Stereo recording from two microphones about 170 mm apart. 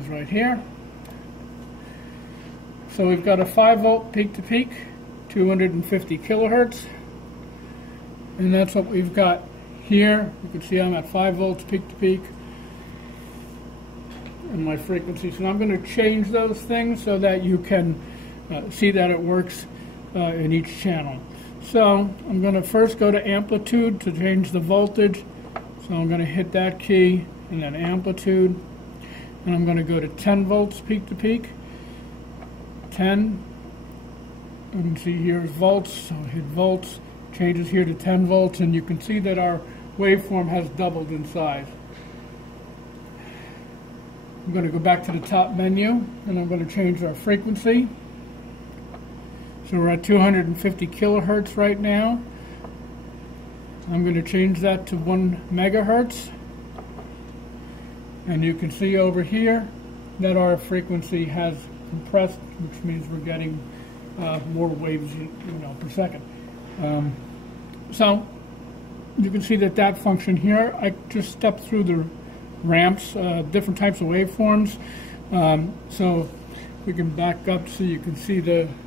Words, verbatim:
right here. So we've got a five volt peak to peak, two hundred fifty kilohertz, and that's what we've got here. You can see I'm at five volts peak to peak and my frequency. So I'm going to change those things so that you can uh, see that it works uh, in each channel. So I'm going to first go to amplitude to change the voltage. So I'm going to hit that key and then amplitude, and I'm going to go to ten volts peak to peak. ten, you can see here's volts, so hit volts, changes here to ten volts, and you can see that our waveform has doubled in size. I'm going to go back to the top menu, and I'm going to change our frequency. So we're at two hundred fifty kilohertz right now. I'm going to change that to one megahertz, and you can see over here that our frequency has compressed, which means we're getting uh, more waves, you know, per second. Um, so you can see that that function here, I just stepped through the ramps, uh, different types of waveforms. Um, so we can back up so you can see the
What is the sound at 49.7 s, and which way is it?
Speech, 60° left (ahead or behind).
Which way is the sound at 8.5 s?
65° left (ahead or behind).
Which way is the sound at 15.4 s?
65° left (ahead or behind).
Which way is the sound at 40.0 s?
65° left (ahead or behind).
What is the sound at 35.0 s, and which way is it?
Speech, 70° left (ahead or behind).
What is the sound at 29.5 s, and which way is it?
Speech, 65° left (ahead or behind).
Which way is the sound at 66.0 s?
55° left (ahead or behind).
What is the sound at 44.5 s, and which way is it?
Speech, 65° left (ahead or behind).